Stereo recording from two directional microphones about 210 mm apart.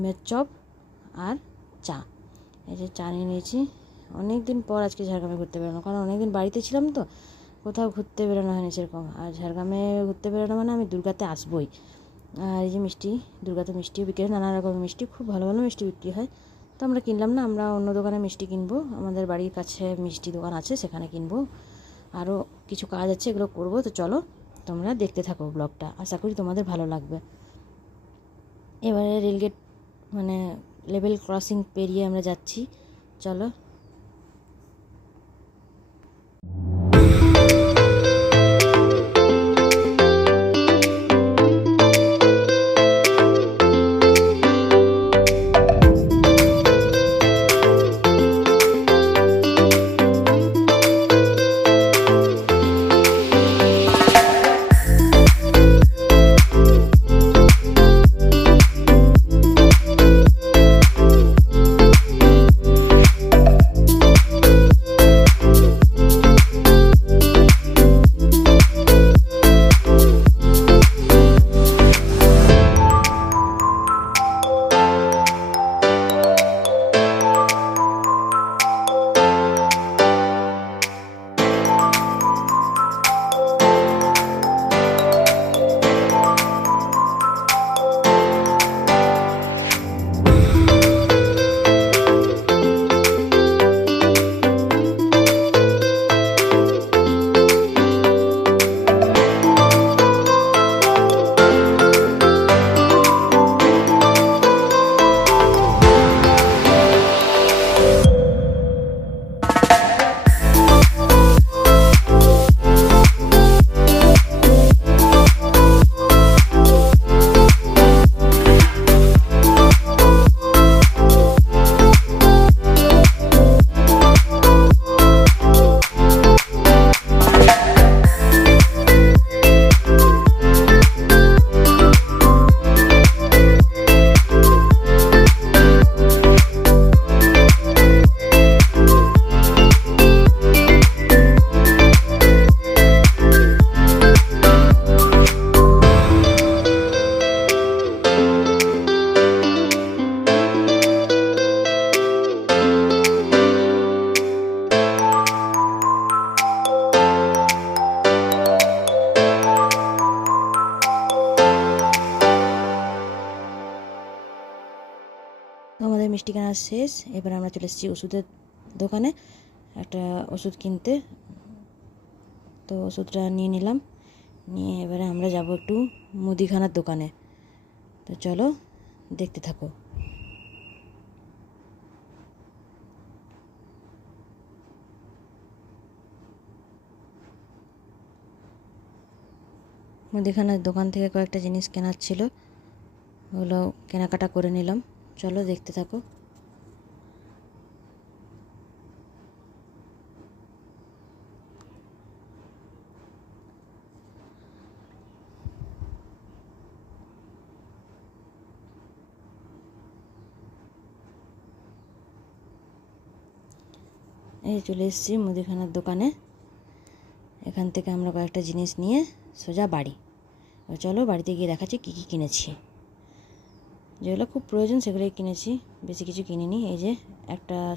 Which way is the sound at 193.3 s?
45° left (ahead or behind).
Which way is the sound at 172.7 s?
30° left (ahead or behind).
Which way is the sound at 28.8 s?
25° left (ahead or behind).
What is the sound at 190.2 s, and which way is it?
Speech, 40° left (ahead or behind).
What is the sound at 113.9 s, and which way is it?
Music, centre (ahead or behind).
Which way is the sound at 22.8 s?
20° left (ahead or behind).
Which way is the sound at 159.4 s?
Centre (ahead or behind).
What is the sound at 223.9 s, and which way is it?
Speech, 30° left (ahead or behind).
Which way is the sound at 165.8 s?
35° left (ahead or behind).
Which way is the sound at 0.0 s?
20° left (ahead or behind).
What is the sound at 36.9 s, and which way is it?
Music, centre (ahead or behind).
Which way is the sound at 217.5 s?
35° left (ahead or behind).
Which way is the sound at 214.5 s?
30° left (ahead or behind).